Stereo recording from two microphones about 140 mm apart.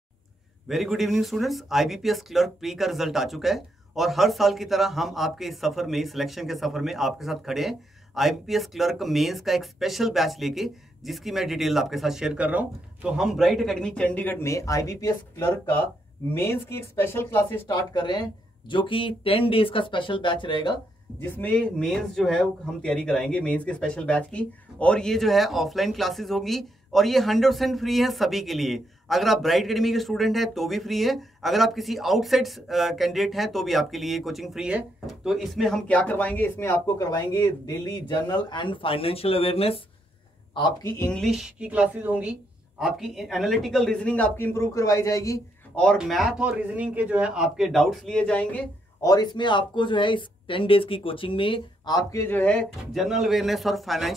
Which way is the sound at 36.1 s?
15° left (ahead or behind).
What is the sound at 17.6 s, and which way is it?
Speech, 30° left (ahead or behind).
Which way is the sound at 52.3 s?
10° left (ahead or behind).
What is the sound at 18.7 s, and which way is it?
Speech, 35° left (ahead or behind).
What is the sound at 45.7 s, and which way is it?
Speech, 10° left (ahead or behind).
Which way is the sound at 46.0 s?
5° right (ahead or behind).